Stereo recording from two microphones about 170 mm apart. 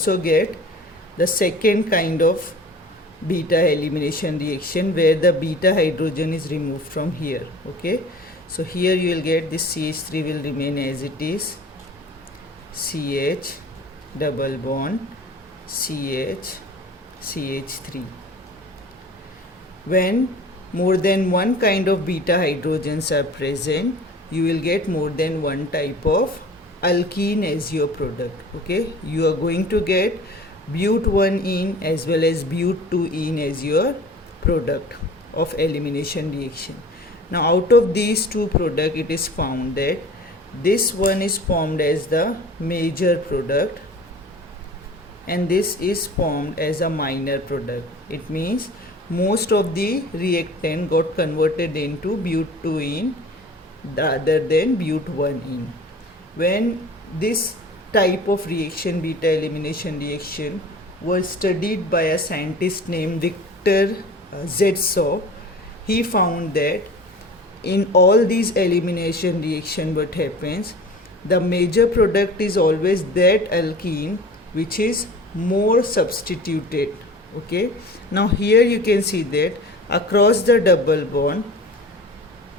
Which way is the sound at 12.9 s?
60° left (ahead or behind).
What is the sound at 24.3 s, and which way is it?
Speech, 65° left (ahead or behind).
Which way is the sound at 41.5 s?
60° left (ahead or behind).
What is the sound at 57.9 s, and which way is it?
Speech, 65° left (ahead or behind).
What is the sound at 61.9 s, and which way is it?
Speech, 60° left (ahead or behind).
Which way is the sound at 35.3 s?
65° left (ahead or behind).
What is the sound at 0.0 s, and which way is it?
Speech, 60° left (ahead or behind).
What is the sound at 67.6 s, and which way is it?
Speech, 75° left (ahead or behind).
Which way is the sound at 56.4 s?
60° left (ahead or behind).